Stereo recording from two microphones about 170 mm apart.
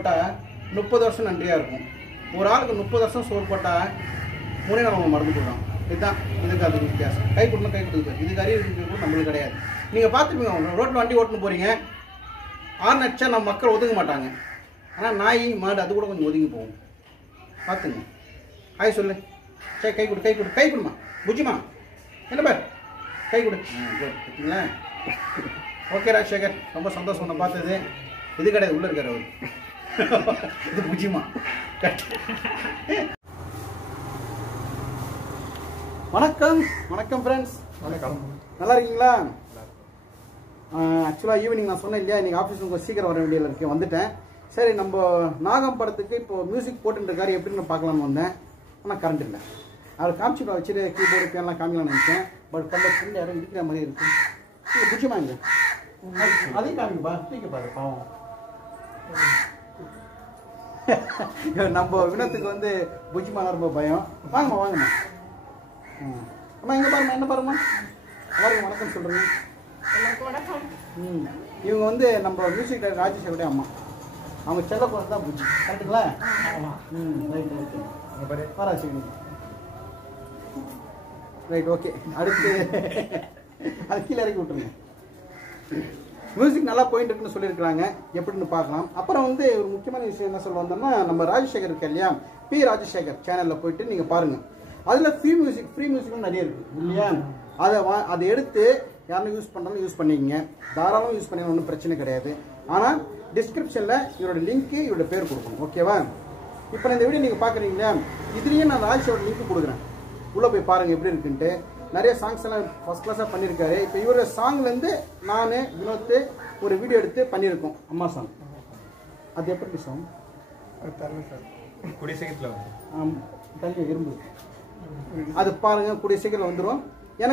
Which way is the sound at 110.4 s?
15° left (ahead or behind).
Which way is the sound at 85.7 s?
20° left (ahead or behind).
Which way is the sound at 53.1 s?
15° left (ahead or behind).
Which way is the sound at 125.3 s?
15° left (ahead or behind).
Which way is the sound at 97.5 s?
15° left (ahead or behind).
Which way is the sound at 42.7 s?
15° left (ahead or behind).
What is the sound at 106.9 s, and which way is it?
A woman's voice, 15° left (ahead or behind).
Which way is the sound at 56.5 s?
5° left (ahead or behind).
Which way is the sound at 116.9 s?
15° left (ahead or behind).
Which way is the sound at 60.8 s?
15° left (ahead or behind).